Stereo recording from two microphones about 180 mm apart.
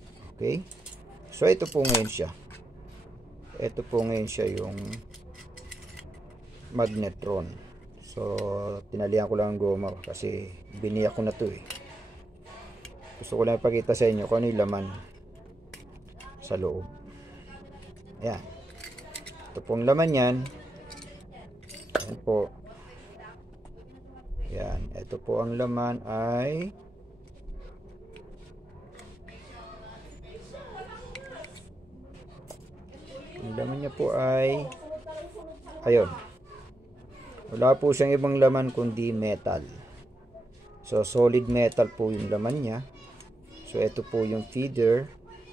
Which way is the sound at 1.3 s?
15° right (ahead or behind).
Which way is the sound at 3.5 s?
15° right (ahead or behind).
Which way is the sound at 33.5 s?
15° right (ahead or behind).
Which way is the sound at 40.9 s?
15° right (ahead or behind).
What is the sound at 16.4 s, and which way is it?
Speech, 15° right (ahead or behind).